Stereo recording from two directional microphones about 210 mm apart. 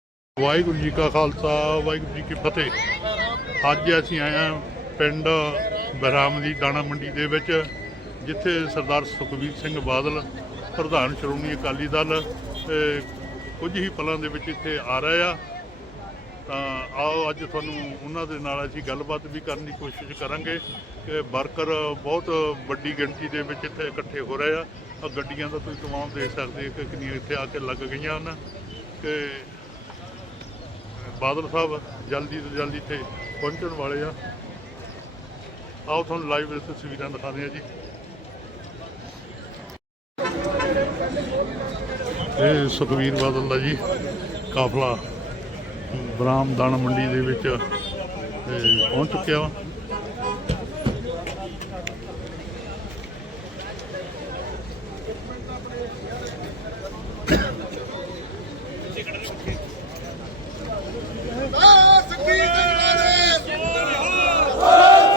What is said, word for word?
ਵਾਹਿਗੁਰੂ ਜੀ ਕਾ ਖਾਲਸਾ ਵਾਹਿਗੁਰੂ ਜੀ ਕੀ ਫਤਿਹ। ਅੱਜ ਅਸੀਂ ਆਏ ਹਾਂ ਪਿੰਡ ਬਹਿਰਾਮ ਦਾਣਾ ਮੰਡੀ ਦੇ ਵਿੱਚ, ਜਿੱਥੇ ਸਰਦਾਰ ਸੁਖਬੀਰ ਸਿੰਘ ਬਾਦਲ ਪ੍ਰਧਾਨ ਸ਼੍ਰੋਮਣੀ ਅਕਾਲੀ ਦਲ ਕੁਝ ਹੀ ਪਲਾਂ ਦੇ ਵਿੱਚ ਇੱਥੇ ਆ ਰਹੇ ਆ। ਤਾਂ ਆਓ ਅੱਜ ਤੁਹਾਨੂੰ ਉਹਨਾਂ ਦੇ ਨਾਲ ਅਸੀਂ ਗੱਲਬਾਤ ਵੀ ਕਰਨ ਦੀ ਕੋਸ਼ਿਸ਼ ਕਰਾਂਗੇ ਕਿ ਵਰਕਰ ਬਹੁਤ ਵੱਡੀ ਗਿਣਤੀ ਦੇ ਵਿੱਚ ਇੱਥੇ ਇਕੱਠੇ ਹੋ ਰਹੇ ਆ। ਆ ਗੱਡੀਆਂ ਦਾ ਤੁਸੀਂ ਤਮਾਮ ਦੇਖ ਸਕਦੇ ਕਿ ਕਿੰਨੀਆਂ ਇੱਥੇ ਆ ਕੇ ਲੱਗ ਗਈਆਂ ਹਨ ਕਿ ਬਾਦਲ ਸਾਹਿਬ ਜਲਦੀ ਤੋਂ ਜਲਦੀ ਇੱਥੇ ਪਹੁੰਚਣ ਵਾਲੇ ਆ। ਆਓ ਤੁਹਾਨੂੰ ਲਾਈਵ ਤਸਵੀਰਾਂ ਦਿਖਾਉਂਦੇ ਆ ਜੀ। ਇਹ ਸੁਖਬੀਰ ਬਾਦਲ ਦਾ ਜੀ ਕਾਫਲਾ ਬਹਿਰਾਮ ਦਾਣਾ ਮੰਡੀ ਦੇ ਵਿੱਚ ਪਹੁੰਚ ਚੁੱਕਿਆ ਵਾ।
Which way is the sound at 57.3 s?
50° right (ahead or behind).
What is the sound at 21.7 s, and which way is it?
Speech, 5° left (ahead or behind).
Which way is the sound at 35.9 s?
5° left (ahead or behind).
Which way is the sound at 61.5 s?
60° right (ahead or behind).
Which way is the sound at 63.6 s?
40° right (ahead or behind).